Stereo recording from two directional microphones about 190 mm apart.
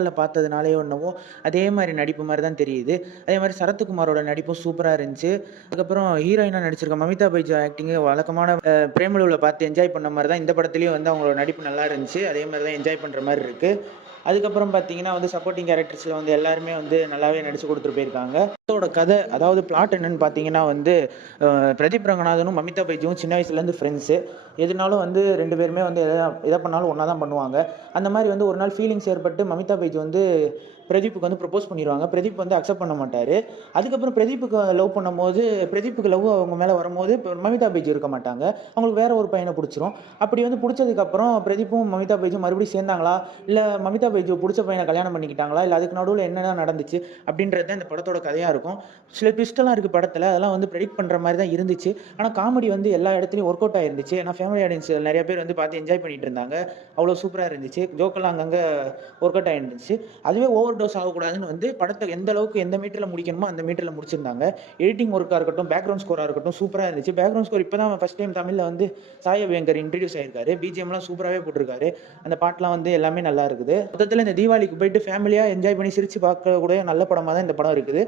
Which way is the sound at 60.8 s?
35° right (ahead or behind).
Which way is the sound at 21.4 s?
50° right (ahead or behind).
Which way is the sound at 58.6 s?
30° right (ahead or behind).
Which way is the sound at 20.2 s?
25° right (ahead or behind).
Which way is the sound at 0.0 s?
45° right (ahead or behind).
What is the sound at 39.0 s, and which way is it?
A man's voice, 25° right (ahead or behind).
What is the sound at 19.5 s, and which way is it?
A man's voice, 40° right (ahead or behind).